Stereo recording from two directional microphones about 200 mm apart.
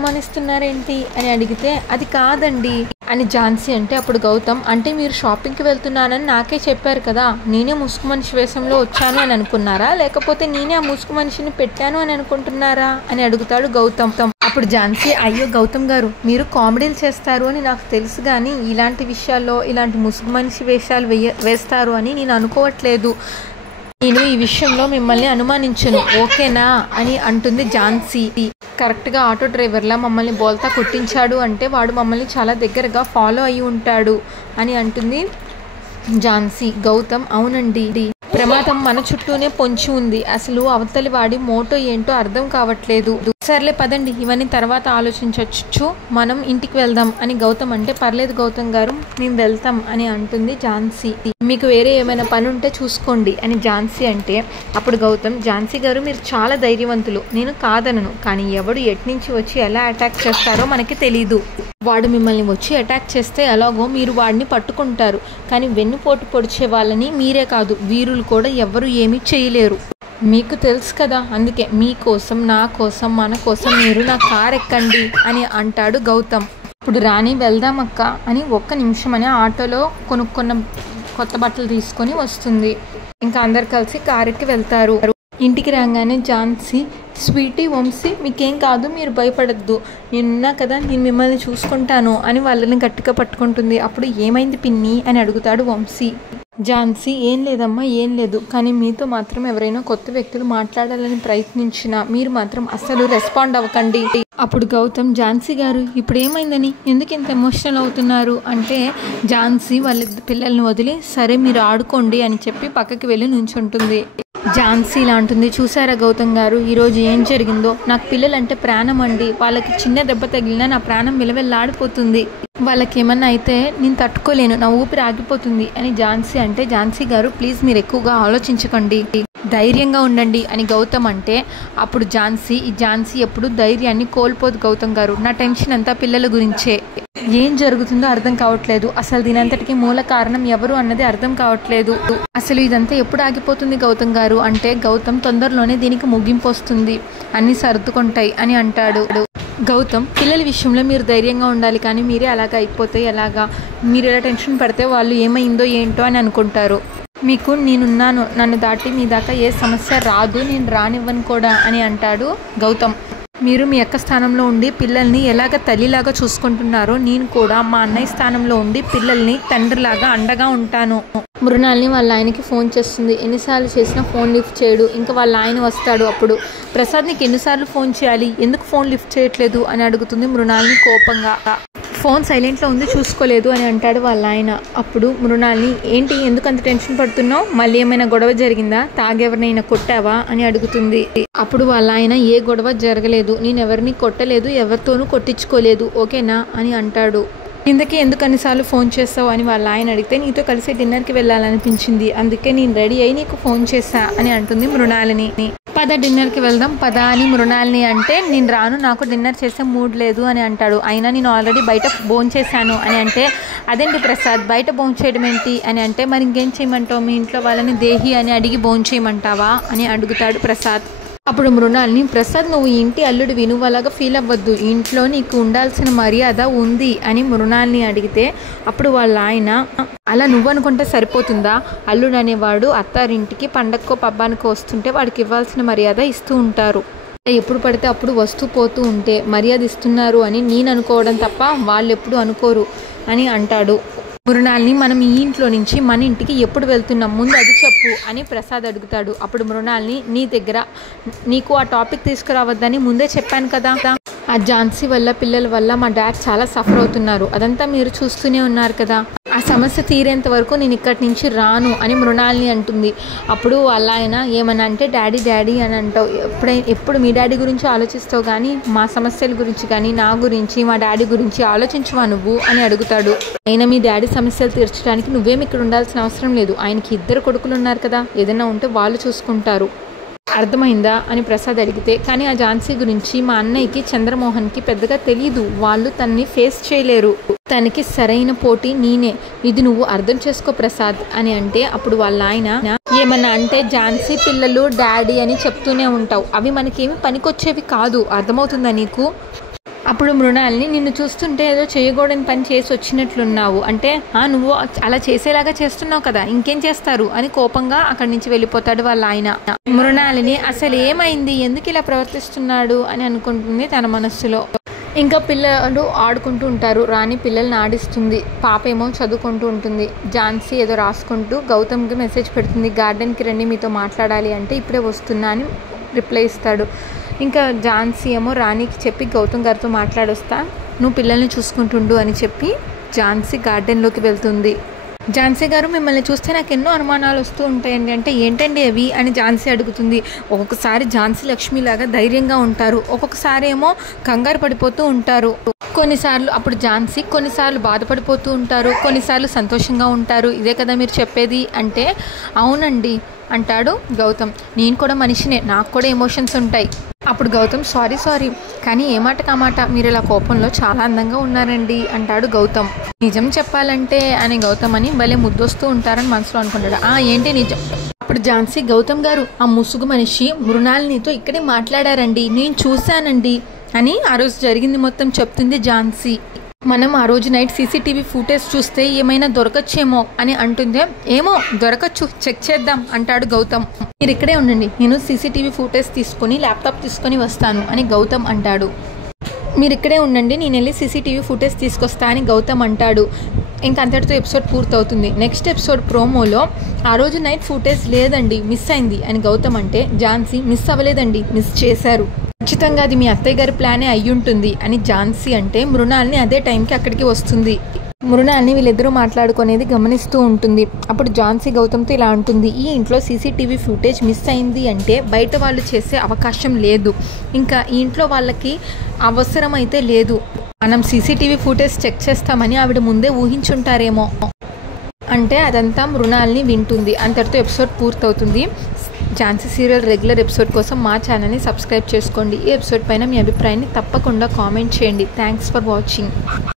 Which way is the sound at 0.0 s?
30° left (ahead or behind).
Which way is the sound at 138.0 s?
30° left (ahead or behind).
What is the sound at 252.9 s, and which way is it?
A woman's voice, 35° left (ahead or behind).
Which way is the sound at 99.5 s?
20° left (ahead or behind).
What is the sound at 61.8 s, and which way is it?
Speech, 40° left (ahead or behind).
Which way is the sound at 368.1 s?
35° left (ahead or behind).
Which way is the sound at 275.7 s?
25° left (ahead or behind).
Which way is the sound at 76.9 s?
25° left (ahead or behind).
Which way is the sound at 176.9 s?
40° left (ahead or behind).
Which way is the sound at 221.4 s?
30° left (ahead or behind).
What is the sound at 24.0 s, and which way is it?
A woman's voice, 35° left (ahead or behind).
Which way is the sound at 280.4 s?
35° left (ahead or behind).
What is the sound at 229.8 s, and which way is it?
A woman's voice, 35° left (ahead or behind).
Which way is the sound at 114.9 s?
35° left (ahead or behind).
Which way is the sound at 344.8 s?
45° left (ahead or behind).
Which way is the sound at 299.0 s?
30° left (ahead or behind).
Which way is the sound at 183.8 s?
35° left (ahead or behind).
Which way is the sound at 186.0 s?
30° left (ahead or behind).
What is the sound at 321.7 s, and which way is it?
A woman's voice, 20° left (ahead or behind).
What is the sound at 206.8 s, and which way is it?
A woman's voice, 45° left (ahead or behind).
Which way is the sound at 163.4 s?
40° left (ahead or behind).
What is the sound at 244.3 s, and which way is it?
A woman's voice, 40° left (ahead or behind).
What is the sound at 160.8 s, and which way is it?
A woman's voice, 20° left (ahead or behind).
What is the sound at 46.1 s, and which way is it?
A woman's voice, 40° left (ahead or behind).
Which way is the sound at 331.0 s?
40° left (ahead or behind).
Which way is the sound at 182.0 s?
35° left (ahead or behind).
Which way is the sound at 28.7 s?
25° left (ahead or behind).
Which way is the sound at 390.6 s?
30° left (ahead or behind).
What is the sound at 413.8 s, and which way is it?
A woman's voice, 30° left (ahead or behind).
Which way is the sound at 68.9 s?
40° left (ahead or behind).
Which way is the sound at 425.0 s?
35° left (ahead or behind).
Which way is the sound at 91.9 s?
40° left (ahead or behind).